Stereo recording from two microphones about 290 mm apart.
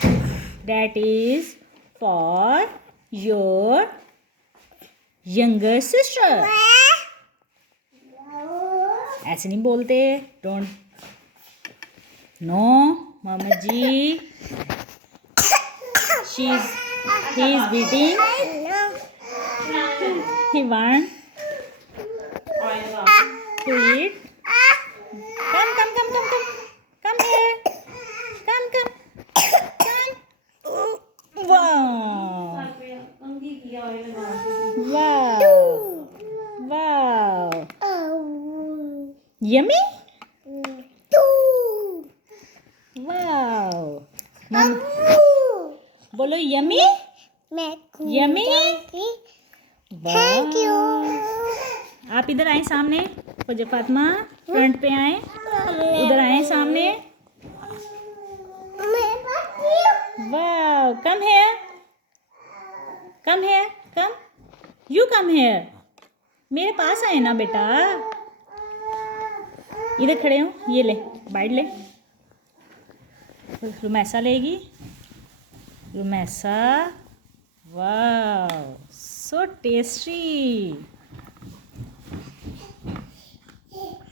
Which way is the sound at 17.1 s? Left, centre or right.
Centre.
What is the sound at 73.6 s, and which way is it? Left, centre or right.
A woman's voice, right.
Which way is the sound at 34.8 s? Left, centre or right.
Centre.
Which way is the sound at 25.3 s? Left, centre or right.
Centre.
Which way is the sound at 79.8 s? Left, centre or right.
Right.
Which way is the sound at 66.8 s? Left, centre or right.
Right.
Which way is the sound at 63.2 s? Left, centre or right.
Right.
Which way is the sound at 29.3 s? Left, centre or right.
Centre.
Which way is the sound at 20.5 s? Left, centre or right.
Centre.